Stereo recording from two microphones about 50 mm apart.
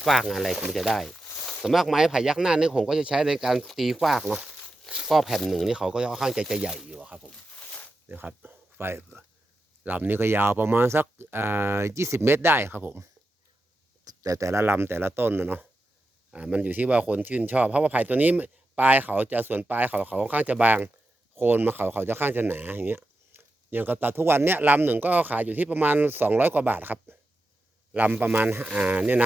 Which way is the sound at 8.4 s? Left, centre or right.
Right.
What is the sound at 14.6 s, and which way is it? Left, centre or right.
Speech, right.